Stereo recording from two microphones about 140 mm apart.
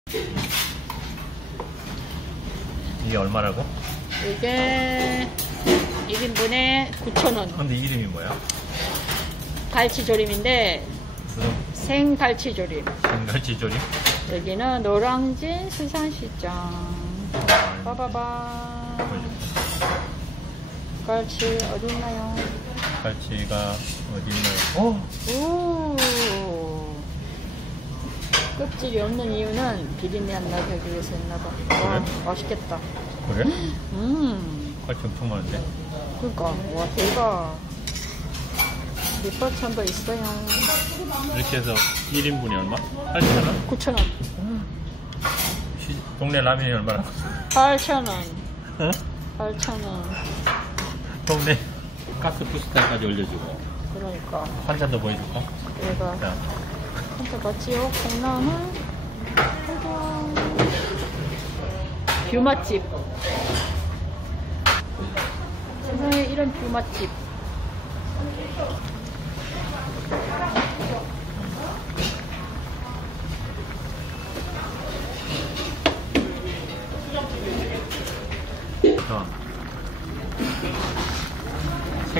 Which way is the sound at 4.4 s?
Centre (ahead or behind).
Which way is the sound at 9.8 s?
5° right (ahead or behind).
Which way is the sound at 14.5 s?
10° right (ahead or behind).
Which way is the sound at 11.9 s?
5° right (ahead or behind).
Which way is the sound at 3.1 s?
15° right (ahead or behind).